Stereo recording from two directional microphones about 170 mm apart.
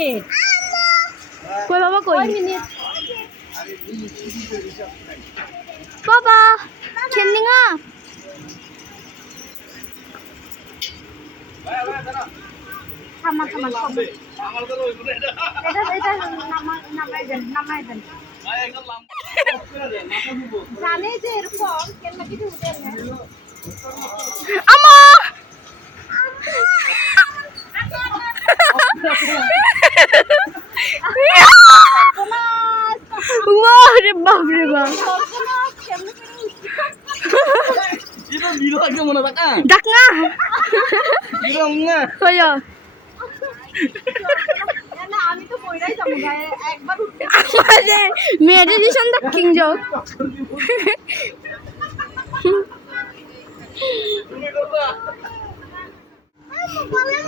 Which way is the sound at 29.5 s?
10° right (ahead or behind).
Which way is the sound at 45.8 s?
10° right (ahead or behind).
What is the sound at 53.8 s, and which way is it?
Speech, 30° right (ahead or behind).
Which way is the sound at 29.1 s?
10° right (ahead or behind).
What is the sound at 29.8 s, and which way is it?
Screaming, centre (ahead or behind).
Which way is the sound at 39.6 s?
10° right (ahead or behind).